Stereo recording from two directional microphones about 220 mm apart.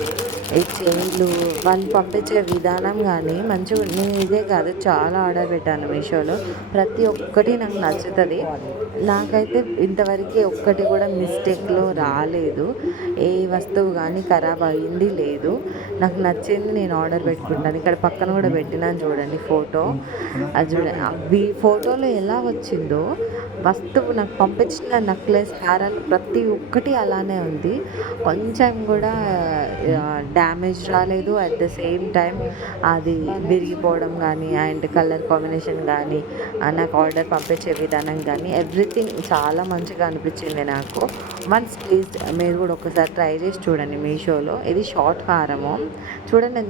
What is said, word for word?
ఈ చైన్లు వాళ్ళు పంపించే విధానం కానీ మంచిగా, నేను ఇదే కాదు చాలా ఆర్డర్ పెట్టాను మీషోలో, ప్రతి ఒక్కటి నాకు నచ్చుతుంది. నాకైతే ఇంతవరకు ఒక్కటి కూడా మిస్టేక్లో రాలేదు, ఏ వస్తువు కానీ ఖరాబ్ అయింది లేదు. నాకు నచ్చింది నేను ఆర్డర్ పెట్టుకుంటాను. ఇక్కడ పక్కన కూడా పెట్టినాను చూడండి ఫోటో, అది చూడండి ఫోటోలో ఎలా వచ్చిందో వస్తువు నాకు పంపించిన నెక్లెస్ హారాలు ప్రతి ఒక్కటి అలానే ఉంది, కొంచెం కూడా డ్యామేజ్ రాలేదు. అట్ ద సేమ్ టైం అది విరిగిపోవడం కానీ అండ్ కలర్ కాంబినేషన్ కానీ నాకు ఆర్డర్ పంపించే విధానం కానీ ఎవ్రీథింగ్ చాలా మంచిగా అనిపించింది నాకు. వన్స్ ప్లీజ్ మీరు కూడా ఒకసారి ట్రై చేసి చూడండి మీషోలో. ఇది షార్ట్ హారము చూడండి.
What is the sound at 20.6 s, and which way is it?
Speech, 35° right (ahead or behind).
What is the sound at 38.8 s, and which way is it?
A woman's voice, 35° right (ahead or behind).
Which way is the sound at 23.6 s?
35° right (ahead or behind).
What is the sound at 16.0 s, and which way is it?
Speech, 40° right (ahead or behind).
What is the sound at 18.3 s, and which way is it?
Speech, 35° right (ahead or behind).